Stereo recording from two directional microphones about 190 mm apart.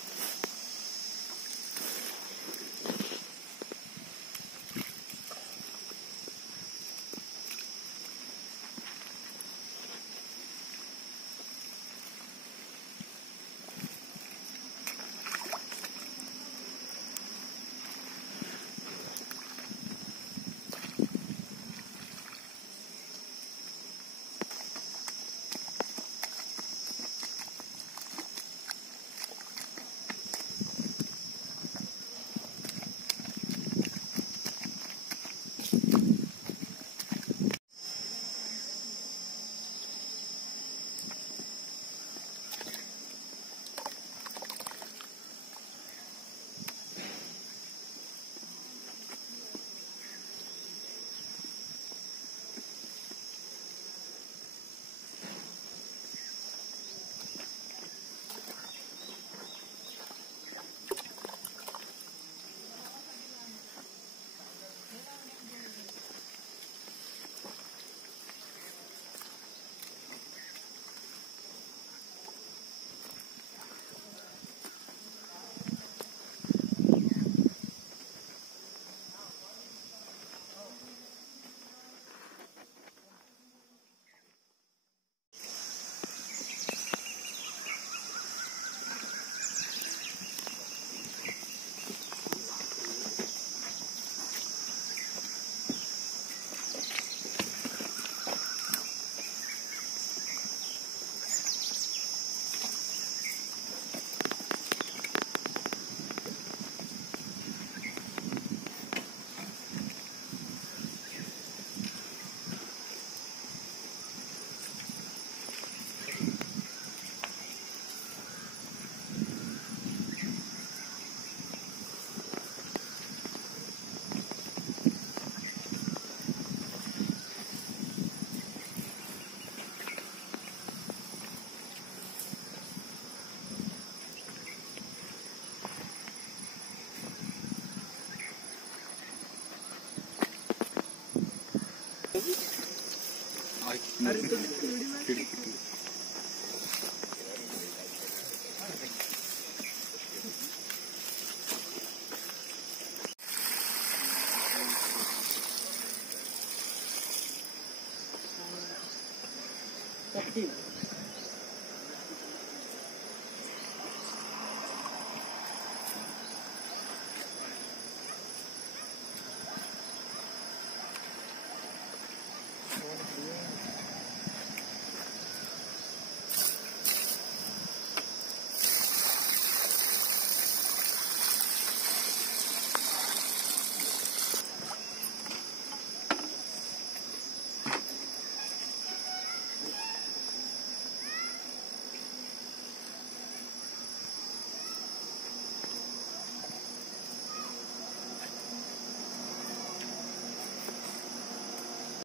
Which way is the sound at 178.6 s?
20° right (ahead or behind).